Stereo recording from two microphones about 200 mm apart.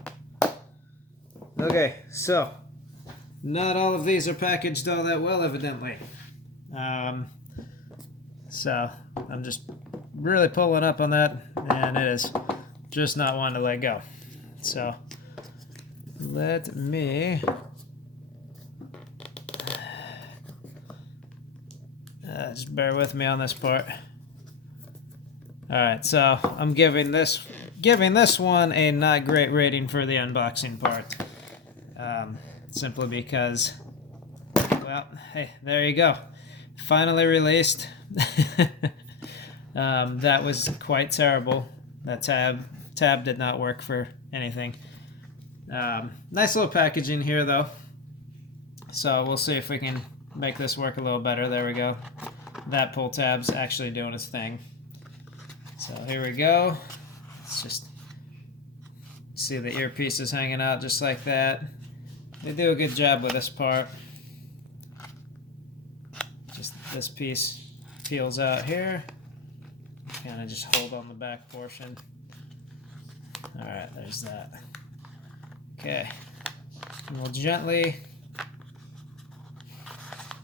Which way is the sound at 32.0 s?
60° left (ahead or behind).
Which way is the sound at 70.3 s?
50° left (ahead or behind).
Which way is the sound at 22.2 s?
55° left (ahead or behind).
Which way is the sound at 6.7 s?
35° left (ahead or behind).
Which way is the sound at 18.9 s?
5° left (ahead or behind).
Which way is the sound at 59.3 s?
50° left (ahead or behind).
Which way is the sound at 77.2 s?
50° left (ahead or behind).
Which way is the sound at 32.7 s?
65° left (ahead or behind).